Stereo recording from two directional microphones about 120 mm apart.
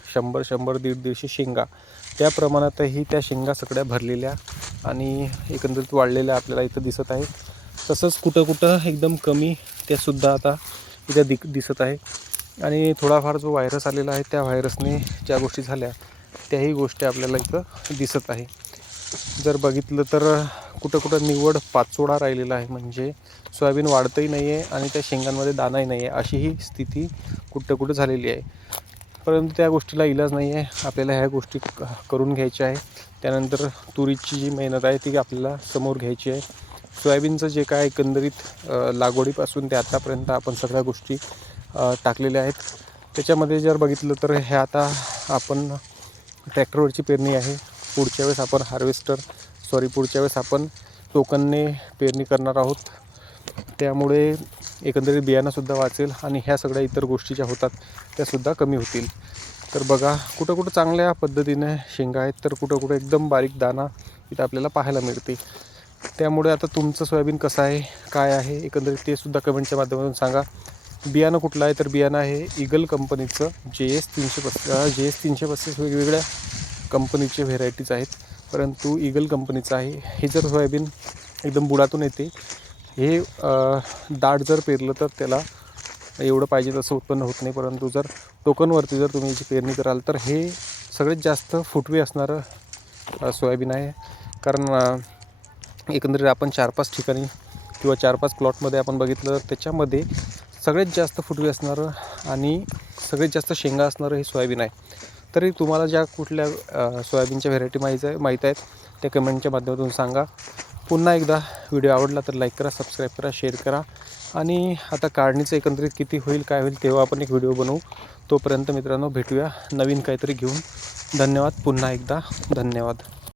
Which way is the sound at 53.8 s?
15° right (ahead or behind).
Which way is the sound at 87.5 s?
25° right (ahead or behind).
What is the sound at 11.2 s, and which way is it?
Speech, 20° right (ahead or behind).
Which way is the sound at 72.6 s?
15° right (ahead or behind).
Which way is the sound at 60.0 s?
5° right (ahead or behind).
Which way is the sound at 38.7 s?
Centre (ahead or behind).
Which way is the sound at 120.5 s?
30° left (ahead or behind).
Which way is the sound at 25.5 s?
25° right (ahead or behind).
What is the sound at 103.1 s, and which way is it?
Speech, 10° right (ahead or behind).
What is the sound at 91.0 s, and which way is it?
Speech, 10° right (ahead or behind).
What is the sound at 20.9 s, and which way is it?
Speech, 15° right (ahead or behind).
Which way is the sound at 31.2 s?
25° right (ahead or behind).